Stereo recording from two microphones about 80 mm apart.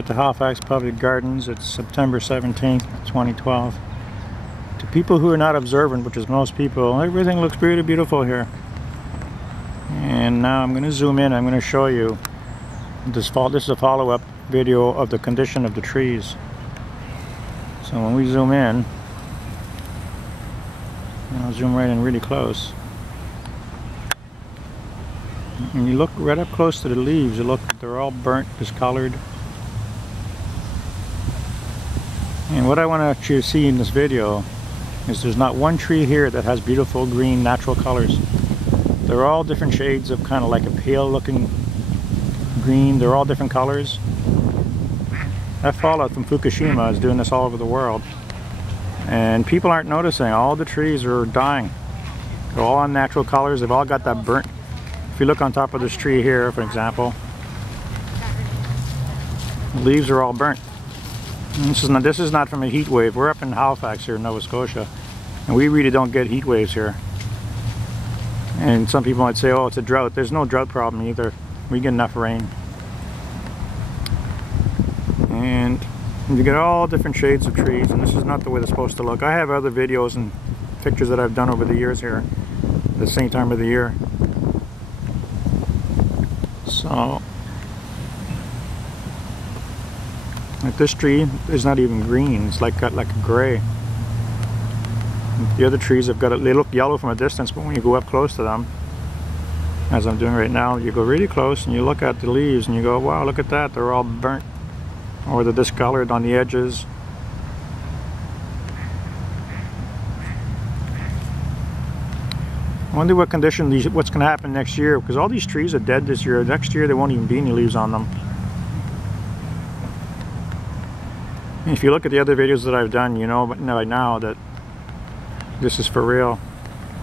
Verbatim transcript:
At the Halifax Public Gardens, it's September seventeenth, twenty twelve. To people who are not observant, which is most people, everything looks pretty beautiful here. And now I'm going to zoom in. I'm going to show you this. This is a follow-up video of the condition of the trees. So when we zoom in, and I'll zoom right in really close. And you look right up close to the leaves, you look, they're all burnt, discolored. And what I want you to see in this video is there's not one tree here that has beautiful green natural colors. They're all different shades of kind of like a pale looking green. They're all different colors. That fallout from Fukushima is doing this all over the world. And people aren't noticing. All the trees are dying. They're all unnatural colors. They've all got that burnt. If you look on top of this tree here, for example, the leaves are all burnt. This is not, this is not from a heat wave. We're up in Halifax here in Nova Scotia, and we really don't get heat waves here. And some people might say, oh, it's a drought. There's no drought problem either. We get enough rain. And you get all different shades of trees, and this is not the way they're supposed to look. I have other videos and pictures that I've done over the years here at the same time of the year. So like this tree is not even green, it's like got like a gray. The other trees have got a, they look yellow from a distance, but when you go up close to them, as I'm doing right now, you go really close and you look at the leaves and you go, wow, look at that, they're all burnt or they're discolored on the edges. I wonder what condition these, what's going to happen next year, because all these trees are dead this year. Next year there won't even be any leaves on them. If you look at the other videos that I've done, you know by now that this is for real.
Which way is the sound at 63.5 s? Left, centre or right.
Centre.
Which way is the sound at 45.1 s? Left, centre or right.
Centre.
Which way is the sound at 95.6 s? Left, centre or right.
Centre.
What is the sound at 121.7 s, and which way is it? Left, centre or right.
Speech, centre.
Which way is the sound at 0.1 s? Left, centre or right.
Centre.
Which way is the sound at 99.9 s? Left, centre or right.
Centre.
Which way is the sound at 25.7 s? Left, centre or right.
Centre.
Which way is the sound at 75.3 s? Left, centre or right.
Centre.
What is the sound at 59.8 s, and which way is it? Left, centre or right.
Speech, centre.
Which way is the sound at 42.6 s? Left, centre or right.
Centre.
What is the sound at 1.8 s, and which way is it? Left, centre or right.
Speech, centre.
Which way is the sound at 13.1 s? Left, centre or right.
Centre.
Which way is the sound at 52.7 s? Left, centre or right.
Centre.